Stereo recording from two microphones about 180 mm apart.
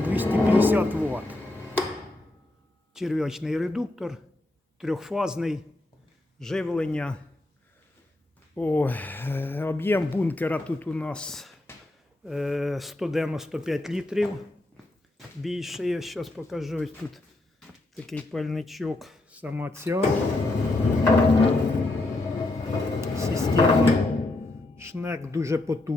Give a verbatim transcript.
двісті п'ятдесят ватт. Черв'ячний редуктор, трьохфазний, живлення. Об'єм бункера тут у нас сто дев'яносто п'ять літрів. Більше, я зараз покажу. Ось тут такий пальничок, сама ця система. Шнек дуже потужний.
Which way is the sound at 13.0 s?
Centre (ahead or behind).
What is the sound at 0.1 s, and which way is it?
Speech, 10° right (ahead or behind).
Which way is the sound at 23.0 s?
15° right (ahead or behind).